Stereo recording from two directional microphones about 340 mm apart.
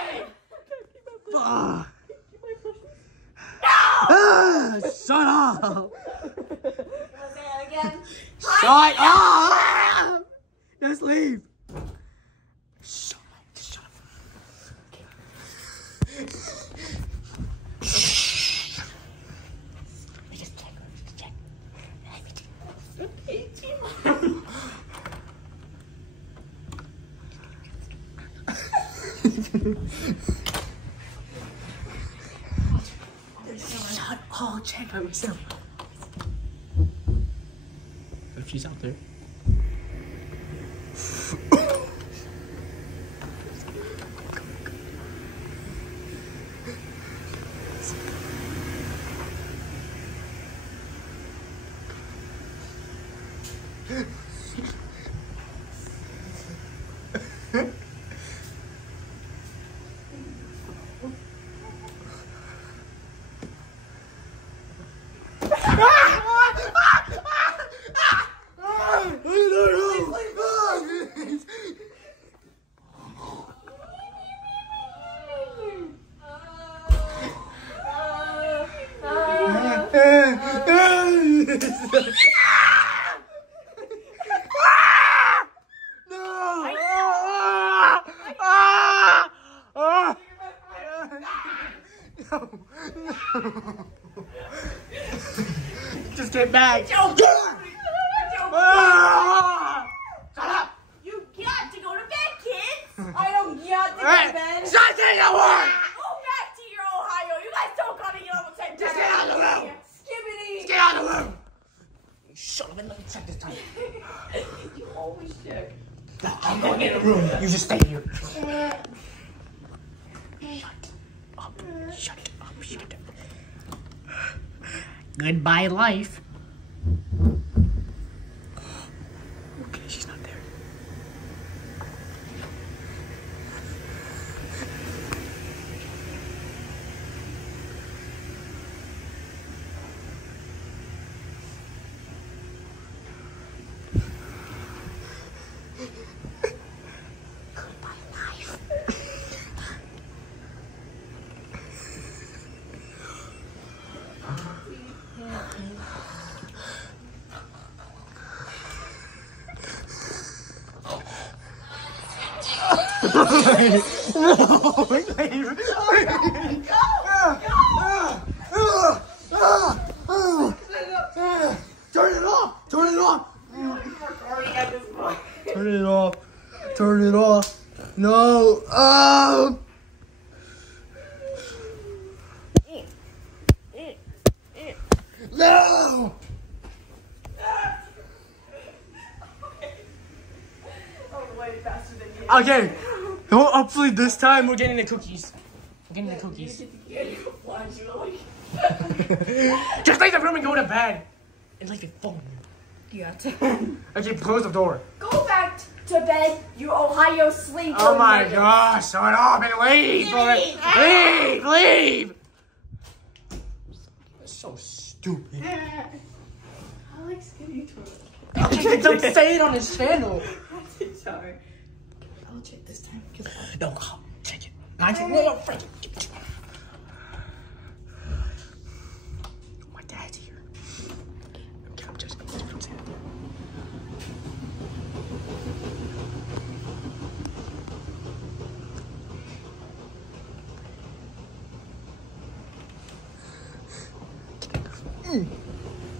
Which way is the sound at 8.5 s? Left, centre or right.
Centre.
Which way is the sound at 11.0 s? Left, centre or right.
Right.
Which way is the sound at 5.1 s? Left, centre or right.
Right.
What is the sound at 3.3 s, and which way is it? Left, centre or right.
Gasp, centre.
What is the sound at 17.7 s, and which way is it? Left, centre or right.
Dog, centre.